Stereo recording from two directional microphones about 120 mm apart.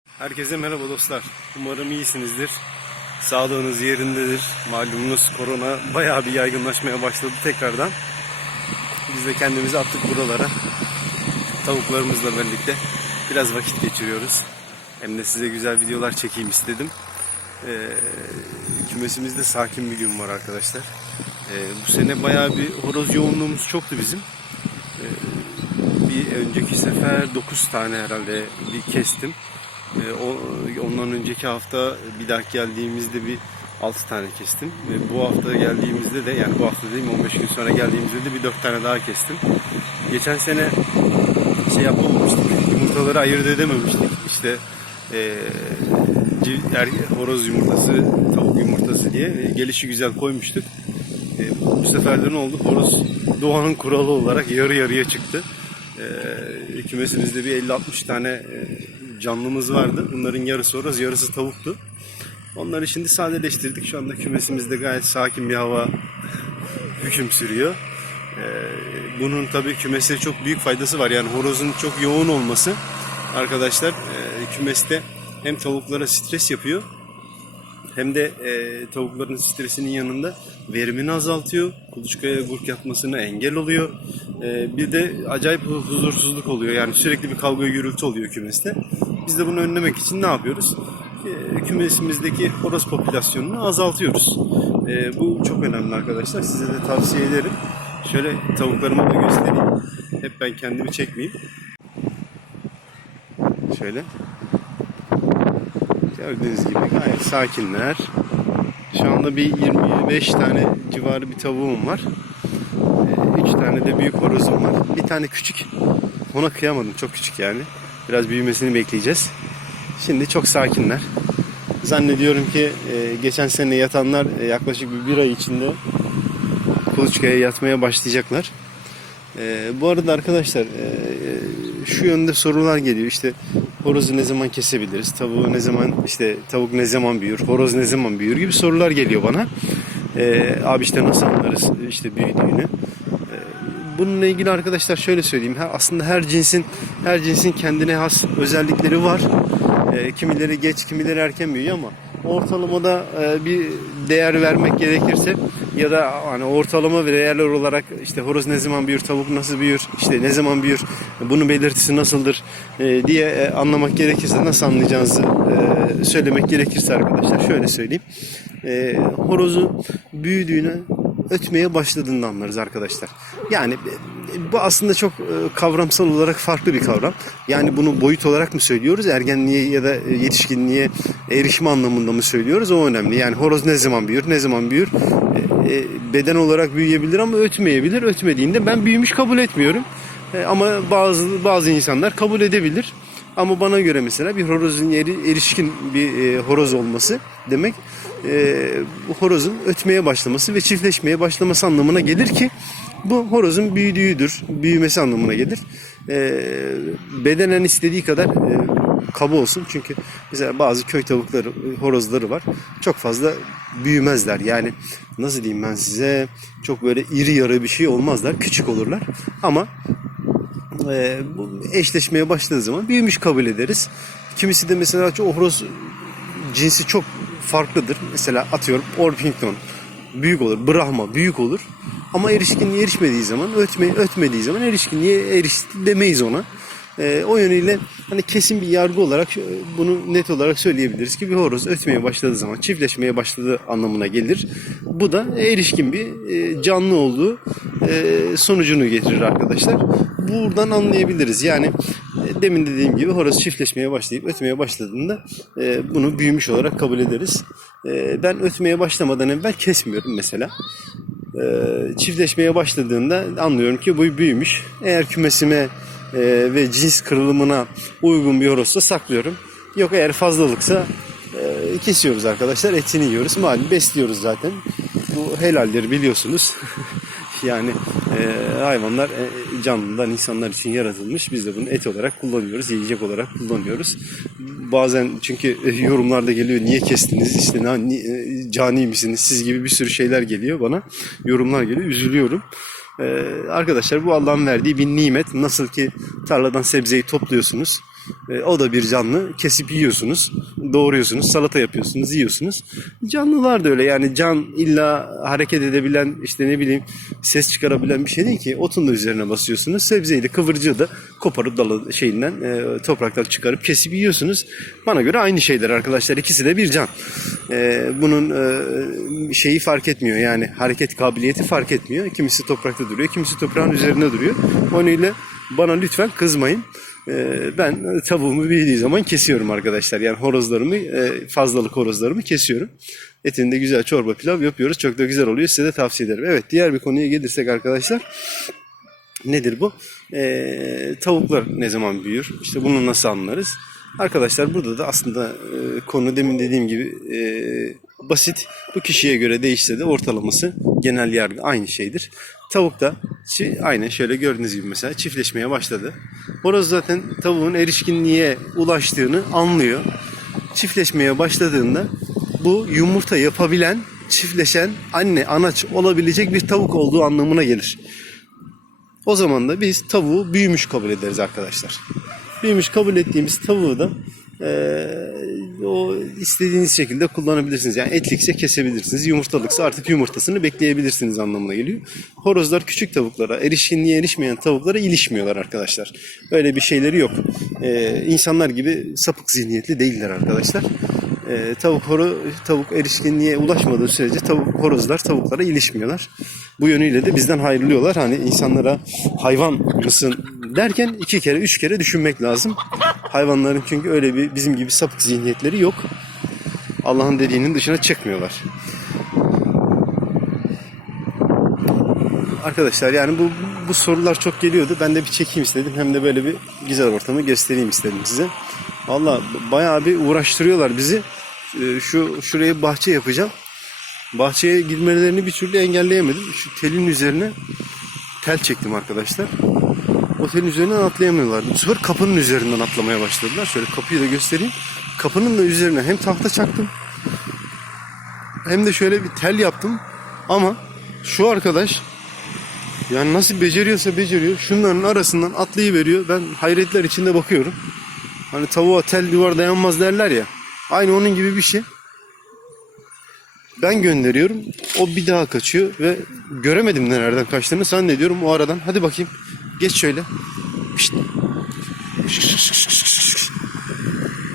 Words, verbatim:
Herkese merhaba dostlar. Umarım iyisinizdir. Sağlığınız yerindedir. Malumunuz korona bayağı bir yaygınlaşmaya başladı tekrardan. Biz de kendimizi attık buralara. Tavuklarımızla birlikte biraz vakit geçiriyoruz. Hem de size güzel videolar çekeyim istedim. Ee, kümesimizde sakin bir gün var arkadaşlar. Ee, bu sene bayağı bir horoz yoğunluğumuz çoktu bizim. Ee, bir önceki sefer dokuz tane herhalde bir kestim. Ondan önceki hafta bir daha geldiğimizde bir altı tane kestim. Ve bu hafta geldiğimizde de, yani bu hafta değil on beş gün sonra geldiğimizde de bir dört tane daha kestim. Geçen sene şey yapamamıştık, yumurtaları ayırt edememiştik. İşte e, horoz yumurtası, tavuk yumurtası diye gelişi güzel koymuştuk. E, bu sefer de ne oldu? Horoz doğanın kuralı olarak yarı yarıya çıktı. E, kümesimizde bir elli altmış tane e, canlımız vardı. Bunların yarısı horoz, yarısı tavuktu. Onları şimdi sadeleştirdik. Şu anda kümesimizde gayet sakin bir hava hüküm sürüyor. Ee, bunun tabii kümese çok büyük faydası var. Yani horozun çok yoğun olması arkadaşlar e, kümeste hem tavuklara stres yapıyor hem de e, tavukların stresinin yanında verimini azaltıyor. Kuluçkaya gurk yapmasına engel oluyor. E, bir de acayip huzursuzluk oluyor. Yani sürekli bir kavga gürültü oluyor kümeste. Biz de bunu önlemek için ne yapıyoruz? E, kümesimizdeki horoz popülasyonunu azaltıyoruz. E, bu çok önemli arkadaşlar. Size de tavsiye ederim. Şöyle tavuklarımı da göstereyim. Hep ben kendimi çekmeyeyim. Şöyle. Gördüğünüz gibi gayet sakinler. Şu anda bir yirmi beş tane civarı bir tavuğum var. üç tane de büyük horozum var. Bir tane küçük. Ona kıyamadım. Çok küçük yani. Biraz büyümesini bekleyeceğiz. Şimdi çok sakinler. Zannediyorum ki geçen sene yatanlar yaklaşık bir ay içinde kuluçkaya yatmaya başlayacaklar. Bu arada arkadaşlar şu yönde sorular geliyor. İşte horozu ne zaman kesebiliriz? Tavuğu ne zaman, işte tavuk ne zaman büyür? Horoz ne zaman büyür? Gibi sorular geliyor bana. Ee, abi işte nasıl anlarız işte büyüdüğünü? Ee, bununla ilgili arkadaşlar şöyle söyleyeyim. Aslında her cinsin her cinsin kendine has özellikleri var. Ee, kimileri geç, kimileri erken büyüyor ama ortalamada e, bir değer vermek gerekirse ya da hani ortalama ve değerler olarak işte horoz ne zaman büyür, tavuk nasıl büyür, işte ne zaman büyür, bunun belirtisi nasıldır e, diye e, anlamak gerekirse, nasıl anlayacağınızı e, söylemek gerekirse arkadaşlar şöyle söyleyeyim. E, horozu büyüdüğünü, ötmeye başladığını anlarız arkadaşlar. Yani bu aslında çok kavramsal olarak farklı bir kavram. Yani bunu boyut olarak mı söylüyoruz? Ergenliğe ya da yetişkinliğe erişme anlamında mı söylüyoruz? O önemli. Yani horoz ne zaman büyür? Ne zaman büyür? E, beden olarak büyüyebilir ama ötmeyebilir. Ötmediğinde ben büyümüş kabul etmiyorum. E, ama bazı bazı insanlar kabul edebilir. Ama bana göre mesela bir horozun eri, erişkin bir e, horoz olması demek e, horozun ötmeye başlaması ve çiftleşmeye başlaması anlamına gelir ki bu horozun büyüdüğüdür, büyümesi anlamına gelir. E, bedenen istediği kadar e, kaba olsun. Çünkü mesela bazı köy tavukları, horozları var. Çok fazla büyümezler. Yani nasıl diyeyim ben size, çok böyle iri yarı bir şey olmazlar. Küçük olurlar. Ama e, bu eşleşmeye başladığı zaman büyümüş kabul ederiz. Kimisi de mesela o horoz cinsi çok farklıdır. Mesela atıyorum Orpington büyük olur, Brahma büyük olur. Ama erişkinliğe erişmediği zaman, ötme, ötmediği zaman erişkinliğe erişti demeyiz ona. E, o yönüyle hani kesin bir yargı olarak bunu net olarak söyleyebiliriz ki bir horoz ötmeye başladığı zaman çiftleşmeye başladığı anlamına gelir. Bu da erişkin bir e, canlı olduğu e, sonucunu getirir arkadaşlar. Buradan anlayabiliriz. Yani Demin dediğim gibi horoz çiftleşmeye başlayıp ötmeye başladığında e, bunu büyümüş olarak kabul ederiz. E, ben ötmeye başlamadan evvel kesmiyorum mesela. E, çiftleşmeye başladığında anlıyorum ki bu büyümüş. Eğer kümesime e, ve cins kırılımına uygun bir horozsa saklıyorum. Yok eğer fazlalıksa e, kesiyoruz arkadaşlar. Etini yiyoruz. Malum besliyoruz zaten. Bu helaldir biliyorsunuz. Yani e, hayvanlar e, canlıdan insanlar için yaratılmış. Biz de bunu et olarak kullanıyoruz, yiyecek olarak kullanıyoruz. Bazen çünkü e, yorumlarda geliyor, niye kestiniz, işte ne, e, cani misiniz, siz gibi bir sürü şeyler geliyor bana. Yorumlar geliyor, üzülüyorum. E, arkadaşlar bu Allah'ın verdiği bir nimet. Nasıl ki tarladan sebzeyi topluyorsunuz. E, o da bir canlı. Kesip yiyorsunuz, doğruyorsunuz, salata yapıyorsunuz, yiyorsunuz. Canlılar da öyle. Yani can illa hareket edebilen, işte ne bileyim ses çıkarabilen bir şey değil ki. Otun da üzerine basıyorsunuz. Sebzeyi de, kıvırcığı da koparıp dalı şeyinden, e, topraktan çıkarıp kesip yiyorsunuz. Bana göre aynı şeyler arkadaşlar. İkisi de bir can. E, bunun e, şeyi fark etmiyor. Yani hareket kabiliyeti fark etmiyor. Kimisi toprakta duruyor, kimisi toprağın üzerine duruyor. Onun ile bana lütfen kızmayın. Ben tavuğumu büyüdüğü zaman kesiyorum arkadaşlar. Yani horozlarımı, fazlalık horozlarımı kesiyorum. Etinde güzel çorba pilav yapıyoruz. Çok da güzel oluyor. Size de tavsiye ederim. Evet, diğer bir konuya gelirsek arkadaşlar. Nedir bu? Ee, tavuklar ne zaman büyür? İşte bunu nasıl anlarız? Arkadaşlar burada da aslında e, konu demin dediğim gibi e, basit. Bu kişiye göre değişse de ortalaması, genel yargı aynı şeydir. Tavuk da aynen şöyle gördüğünüz gibi mesela çiftleşmeye başladı. Horoz zaten tavuğun erişkinliğe ulaştığını anlıyor. Çiftleşmeye başladığında bu yumurta yapabilen, çiftleşen, anne anaç olabilecek bir tavuk olduğu anlamına gelir. O zaman da biz tavuğu büyümüş kabul ederiz arkadaşlar. Büyümüş kabul ettiğimiz tavuğu da e, o istediğiniz şekilde kullanabilirsiniz. Yani etlikse kesebilirsiniz. Yumurtalıksa artık yumurtasını bekleyebilirsiniz anlamına geliyor. Horozlar küçük tavuklara, erişkinliğe erişmeyen tavuklara ilişmiyorlar arkadaşlar. Öyle bir şeyleri yok. E, insanlar gibi sapık zihniyetli değiller arkadaşlar. E, tavuk horo, tavuk erişkinliğe ulaşmadığı sürece tavuk horozlar tavuklara ilişmiyorlar. Bu yönüyle de bizden ayrılıyorlar. Hani insanlara hayvan mısın derken iki kere, üç kere düşünmek lazım. Hayvanların çünkü öyle bir bizim gibi sapık zihniyetleri yok. Allah'ın dediğinin dışına çıkmıyorlar. Arkadaşlar yani bu bu sorular çok geliyordu. Ben de bir çekeyim istedim. Hem de böyle bir güzel ortamı göstereyim istedim size. Vallahi bayağı bir uğraştırıyorlar bizi. Şu şuraya bahçe yapacağım. Bahçeye girmelerini bir türlü engelleyemedim. Şu telin üzerine tel çektim arkadaşlar. O telin üzerinden atlayamıyorlar. Bu sefer kapının üzerinden atlamaya başladılar. Şöyle kapıyı da göstereyim. Kapının da üzerine hem tahta çaktım hem de şöyle bir tel yaptım. Ama şu arkadaş yani nasıl beceriyorsa beceriyor. Şunların arasından atlayıveriyor. Ben hayretler içinde bakıyorum. Hani tavuğa tel duvar dayanmaz derler ya. Aynı onun gibi bir şey. Ben gönderiyorum. O bir daha kaçıyor ve göremedim nereden kaçtığını zannediyorum o aradan. Hadi bakayım. Geç şöyle. Pişt.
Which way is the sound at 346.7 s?
10° right (ahead or behind).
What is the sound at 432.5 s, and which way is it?
Speech, 10° left (ahead or behind).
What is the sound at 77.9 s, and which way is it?
Speech, 15° right (ahead or behind).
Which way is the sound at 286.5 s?
Centre (ahead or behind).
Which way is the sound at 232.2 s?
20° right (ahead or behind).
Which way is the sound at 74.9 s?
5° right (ahead or behind).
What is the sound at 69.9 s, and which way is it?
Speech, centre (ahead or behind).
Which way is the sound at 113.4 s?
15° right (ahead or behind).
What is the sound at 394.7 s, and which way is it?
Speech, 20° right (ahead or behind).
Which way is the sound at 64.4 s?
15° right (ahead or behind).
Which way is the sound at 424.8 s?
40° right (ahead or behind).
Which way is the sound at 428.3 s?
15° right (ahead or behind).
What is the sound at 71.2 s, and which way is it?
Speech, 35° left (ahead or behind).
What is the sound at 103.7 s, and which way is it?
Vehicle, 25° right (ahead or behind).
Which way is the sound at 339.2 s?
20° right (ahead or behind).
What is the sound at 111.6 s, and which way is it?
Speech, 15° right (ahead or behind).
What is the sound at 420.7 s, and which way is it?
Speech, 25° right (ahead or behind).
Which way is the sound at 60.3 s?
10° right (ahead or behind).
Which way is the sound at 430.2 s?
40° right (ahead or behind).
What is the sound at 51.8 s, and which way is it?
Speech, 15° right (ahead or behind).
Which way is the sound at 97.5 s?
55° left (ahead or behind).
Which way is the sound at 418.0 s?
30° right (ahead or behind).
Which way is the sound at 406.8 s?
15° right (ahead or behind).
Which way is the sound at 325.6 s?
15° right (ahead or behind).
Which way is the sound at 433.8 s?
60° right (ahead or behind).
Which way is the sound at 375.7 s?
45° right (ahead or behind).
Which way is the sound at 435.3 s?
25° right (ahead or behind).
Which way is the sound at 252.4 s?
15° right (ahead or behind).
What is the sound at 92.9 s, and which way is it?
Speech, 15° right (ahead or behind).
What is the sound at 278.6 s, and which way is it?
Speech, 15° right (ahead or behind).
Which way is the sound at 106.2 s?
25° right (ahead or behind).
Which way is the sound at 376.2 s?
25° right (ahead or behind).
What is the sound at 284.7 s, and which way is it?
Speech, 5° right (ahead or behind).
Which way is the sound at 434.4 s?
70° right (ahead or behind).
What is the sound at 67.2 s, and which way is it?
Speech, 90° left.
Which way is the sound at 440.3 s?
5° right (ahead or behind).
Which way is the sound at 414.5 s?
25° right (ahead or behind).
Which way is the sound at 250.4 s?
5° left (ahead or behind).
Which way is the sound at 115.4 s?
45° right (ahead or behind).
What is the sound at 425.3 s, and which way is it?
Speech, 55° right (ahead or behind).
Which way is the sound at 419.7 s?
15° right (ahead or behind).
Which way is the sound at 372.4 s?
45° right (ahead or behind).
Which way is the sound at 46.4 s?
10° right (ahead or behind).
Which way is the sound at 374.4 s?
35° right (ahead or behind).